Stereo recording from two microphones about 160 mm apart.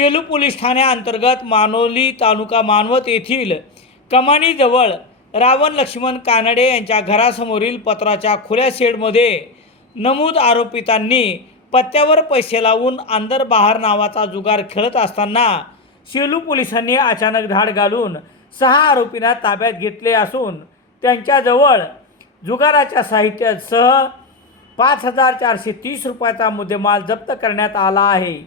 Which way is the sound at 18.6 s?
30° left (ahead or behind).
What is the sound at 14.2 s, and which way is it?
Speech, 35° left (ahead or behind).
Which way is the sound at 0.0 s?
35° left (ahead or behind).